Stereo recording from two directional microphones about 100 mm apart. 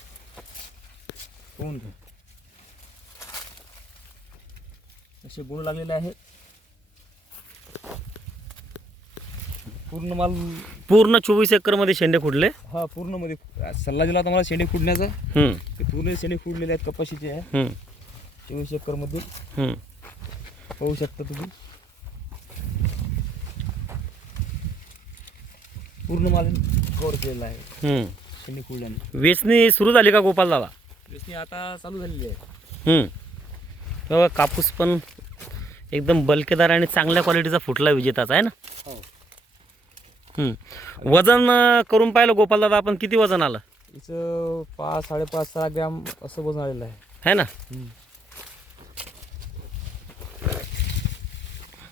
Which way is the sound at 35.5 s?
25° left (ahead or behind).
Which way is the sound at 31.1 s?
60° left (ahead or behind).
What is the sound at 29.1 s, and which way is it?
Speech, 15° left (ahead or behind).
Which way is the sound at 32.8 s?
20° left (ahead or behind).